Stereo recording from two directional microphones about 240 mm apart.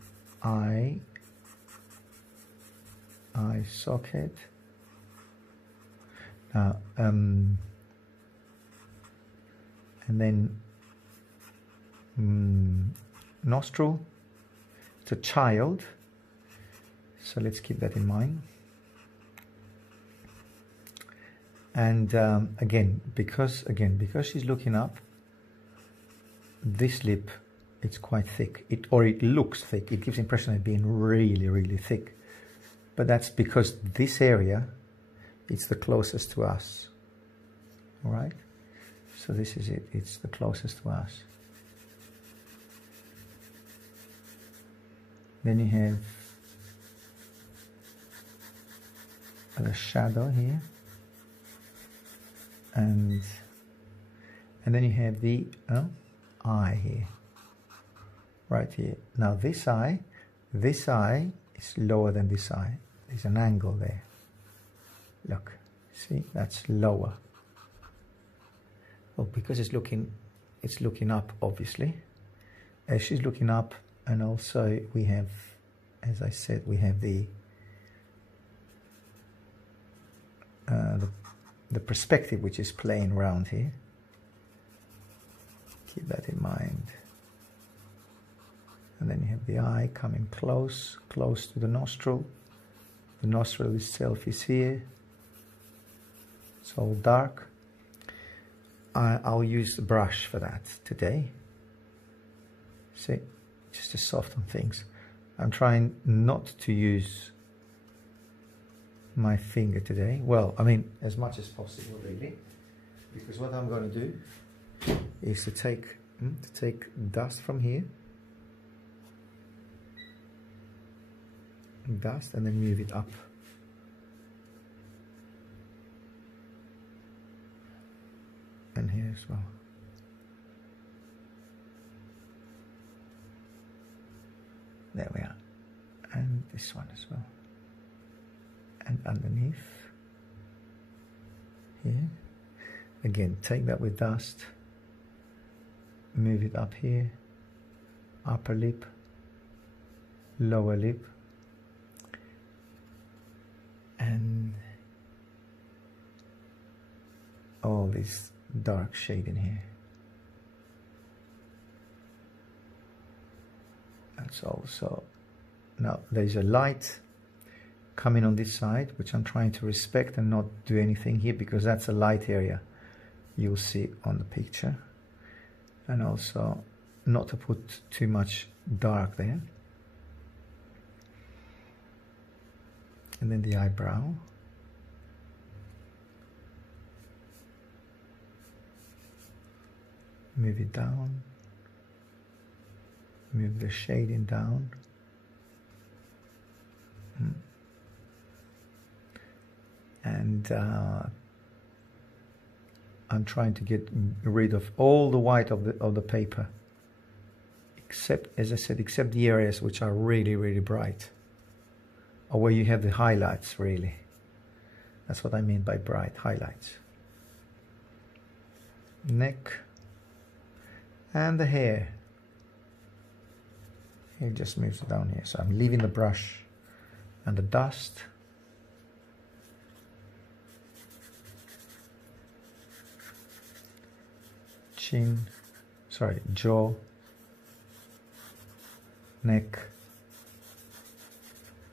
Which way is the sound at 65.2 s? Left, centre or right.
Centre.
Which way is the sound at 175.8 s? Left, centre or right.
Centre.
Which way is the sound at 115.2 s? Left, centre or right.
Centre.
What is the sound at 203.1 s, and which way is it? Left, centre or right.
Speech, centre.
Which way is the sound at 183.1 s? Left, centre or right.
Centre.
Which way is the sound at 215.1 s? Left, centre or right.
Centre.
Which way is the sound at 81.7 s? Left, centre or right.
Centre.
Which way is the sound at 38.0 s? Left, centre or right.
Centre.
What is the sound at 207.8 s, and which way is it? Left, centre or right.
Speech, centre.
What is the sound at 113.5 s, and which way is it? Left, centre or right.
Speech, centre.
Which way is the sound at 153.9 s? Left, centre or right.
Centre.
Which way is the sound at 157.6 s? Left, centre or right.
Centre.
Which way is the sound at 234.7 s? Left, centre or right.
Centre.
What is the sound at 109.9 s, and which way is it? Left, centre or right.
Speech, centre.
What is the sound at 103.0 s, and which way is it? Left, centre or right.
Speech, centre.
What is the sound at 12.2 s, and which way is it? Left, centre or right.
Speech, centre.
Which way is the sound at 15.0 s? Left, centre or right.
Centre.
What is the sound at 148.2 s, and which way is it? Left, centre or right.
Speech, centre.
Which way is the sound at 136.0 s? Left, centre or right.
Centre.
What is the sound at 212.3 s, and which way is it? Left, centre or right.
Speech, centre.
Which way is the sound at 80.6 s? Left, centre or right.
Centre.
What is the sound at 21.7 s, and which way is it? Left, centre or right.
Speech, centre.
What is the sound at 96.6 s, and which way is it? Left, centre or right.
Speech, centre.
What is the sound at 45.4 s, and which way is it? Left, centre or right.
Speech, centre.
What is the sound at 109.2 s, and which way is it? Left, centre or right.
Speech, centre.